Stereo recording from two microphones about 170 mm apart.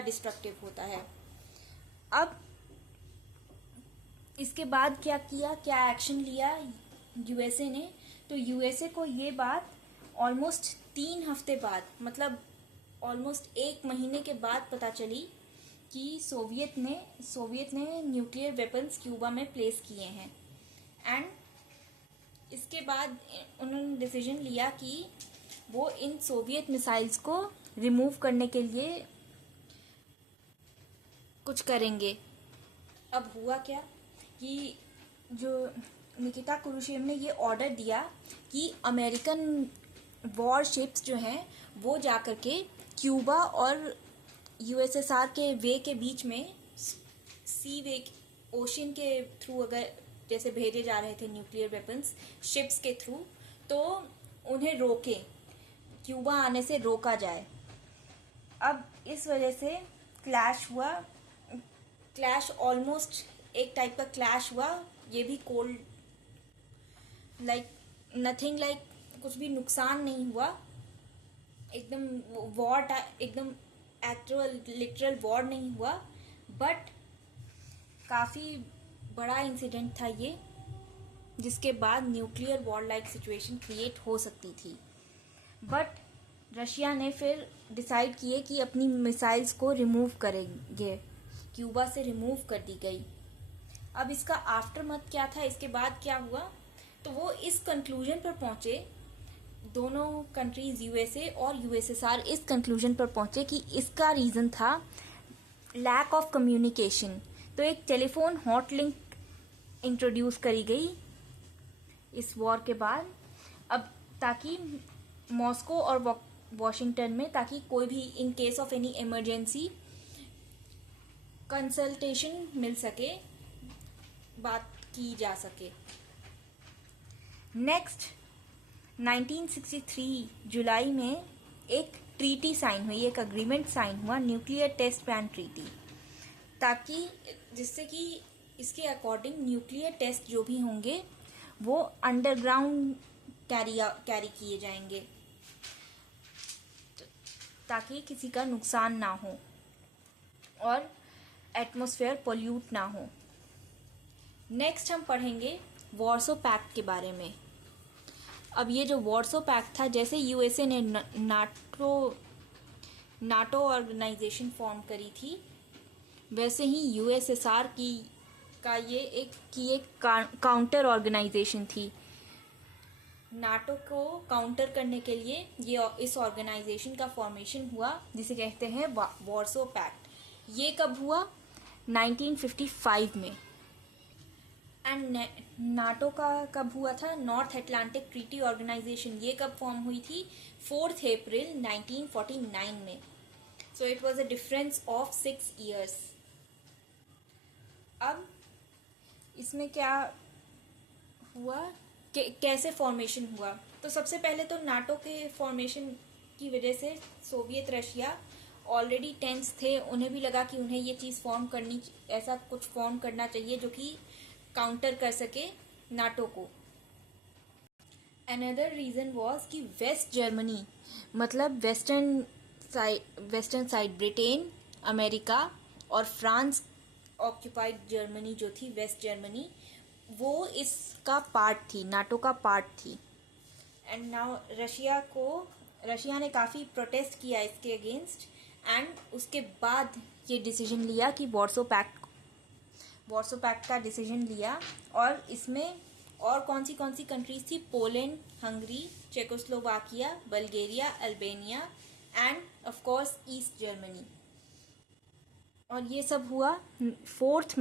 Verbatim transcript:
Destructive होता है। अब इसके बाद क्या किया, क्या एक्शन लिया यूएसए ने, तो यूएसए को ये बात ऑलमोस्ट तीन हफ्ते बाद, मतलब ऑलमोस्ट एक महीने के बाद पता चली कि सोवियत ने सोवियत ने न्यूक्लियर वेपन्स क्यूबा में प्लेस किए हैं। एंड इसके बाद उन्होंने डिसीजन लिया कि वो इन सोवियत मिसाइल्स को रिमूव करने के लिए कुछ करेंगे। अब हुआ क्या कि जो निकिता क्रुश्चेव ने ये ऑर्डर दिया कि अमेरिकन वॉर शिप्स जो हैं वो जाकर के क्यूबा और यूएसएसआर के वे के बीच में, सी वे, ओशन के थ्रू अगर जैसे भेजे जा रहे थे न्यूक्लियर वेपन्स शिप्स के थ्रू, तो उन्हें रोके, क्यूबा आने से रोका जाए। अब इस वजह से क्लैश हुआ, क्लैश ऑलमोस्ट एक टाइप का क्लैश हुआ, ये भी कोल्ड लाइक नथिंग लाइक कुछ भी नुकसान नहीं हुआ, एकदम वॉर एकदम एक्चुअल लिटरल वॉर नहीं हुआ, बट काफ़ी बड़ा इंसिडेंट था ये, जिसके बाद nuclear war like situation create हो सकती थी। बट रशिया ने फिर डिसाइड किए कि अपनी मिसाइल्स को रिमूव करेंगे, क्यूबा से रिमूव कर दी गई। अब इसका आफ्टरमैथ क्या था, इसके बाद क्या हुआ, तो वो इस कंक्लूजन पर पहुंचे, दोनों कंट्रीज यूएसए और यूएसएसआर इस कंक्लूजन पर पहुंचे कि इसका रीज़न था लैक ऑफ कम्युनिकेशन। तो एक टेलीफोन हॉट लिंक इंट्रोड्यूस करी गई इस वॉर के बाद, अब ताकि मॉस्को और वॉशिंगटन में, ताकि कोई भी in case of any emergency consultation मिल सके, बात की जा सके। नेक्स्ट नाइनटीन सिक्सटी थ्री जुलाई में एक ट्रीटी साइन हुई, एक अग्रीमेंट साइन हुआ, न्यूक्लियर टेस्ट बैन ट्रीटी, ताकि जिससे कि इसके अकॉर्डिंग न्यूक्लियर टेस्ट जो भी होंगे वो अंडरग्राउंड कैरी कैरी किए जाएंगे, ताकि किसी का नुकसान ना हो और एटमॉस्फेयर पोल्यूट ना हो। नेक्स्ट हम पढ़ेंगे वॉर्सो पैक्ट के बारे में। अब ये जो वॉर्सो पैक्ट था, जैसे यूएसए ने नाटो नाटो ऑर्गेनाइजेशन फॉर्म करी थी, वैसे ही यूएसएसआर की का ये एक की एक काउंटर ऑर्गेनाइजेशन थी। नाटो को काउंटर करने के लिए ये इस ऑर्गेनाइजेशन का फॉर्मेशन हुआ, जिसे कहते हैं वॉर्सो पैक्ट। ये कब हुआ, नाइनटीन फिफ्टी फाइव में। एंड नाटो का कब हुआ था, नॉर्थ अटलांटिक ट्रीटी ऑर्गेनाइजेशन, ये कब फॉर्म हुई थी, fourth April nineteen forty nine में। So it was a difference of six years. अब इसमें क्या हुआ, कैसे फॉर्मेशन हुआ, तो सबसे पहले तो नाटो के फॉर्मेशन की वजह से सोवियत रशिया ऑलरेडी टेंस थे, उन्हें भी लगा कि उन्हें ये चीज़ फॉर्म करनी, ऐसा कुछ फॉर्म करना चाहिए जो कि काउंटर कर सके नाटो को। अनदर रीज़न वाज कि वेस्ट जर्मनी, मतलब western side western side Britain, America और फ्रांस ऑक्यूपाइड जर्मनी जो थी, वेस्ट जर्मनी, वो इसका पार्ट थी, नाटो का पार्ट थी। एंड नाउ रशिया को रशिया ने काफ़ी प्रोटेस्ट किया इसके अगेंस्ट, एंड उसके बाद ये डिसीजन लिया कि वॉर्सो पैक्ट वॉर्सो पैक्ट का डिसीजन लिया। और इसमें और कौन सी कौन सी कंट्रीज थी, Poland, Hungary, Czechoslovakia, Bulgaria, Albania end of course east Germany. और ये सब हुआ फोर्थ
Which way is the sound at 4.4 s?
10° right (ahead or behind).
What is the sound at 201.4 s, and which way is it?
A woman's voice, 35° right (ahead or behind).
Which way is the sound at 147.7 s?
5° right (ahead or behind).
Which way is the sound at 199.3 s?
20° right (ahead or behind).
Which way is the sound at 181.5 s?
10° right (ahead or behind).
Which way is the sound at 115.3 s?
Centre (ahead or behind).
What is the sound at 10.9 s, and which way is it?
A woman's voice, 35° right (ahead or behind).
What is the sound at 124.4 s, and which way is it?
A woman's voice, 35° right (ahead or behind).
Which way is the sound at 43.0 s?
20° right (ahead or behind).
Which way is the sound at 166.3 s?
40° right (ahead or behind).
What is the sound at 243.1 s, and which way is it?
A woman's voice, 25° right (ahead or behind).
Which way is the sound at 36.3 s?
20° right (ahead or behind).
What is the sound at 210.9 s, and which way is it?
A woman's voice, 30° right (ahead or behind).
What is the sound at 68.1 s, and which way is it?
A woman's voice, 35° right (ahead or behind).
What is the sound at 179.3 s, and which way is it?
A woman's voice, 35° right (ahead or behind).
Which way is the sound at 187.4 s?
35° right (ahead or behind).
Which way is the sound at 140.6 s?
30° right (ahead or behind).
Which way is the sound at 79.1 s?
35° right (ahead or behind).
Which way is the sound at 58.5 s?
15° right (ahead or behind).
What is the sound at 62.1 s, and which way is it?
A woman's voice, 35° right (ahead or behind).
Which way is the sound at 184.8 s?
35° right (ahead or behind).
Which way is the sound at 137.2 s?
40° right (ahead or behind).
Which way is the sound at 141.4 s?
10° right (ahead or behind).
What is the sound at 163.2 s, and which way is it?
A woman's voice, 40° right (ahead or behind).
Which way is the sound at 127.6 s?
15° right (ahead or behind).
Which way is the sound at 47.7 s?
35° right (ahead or behind).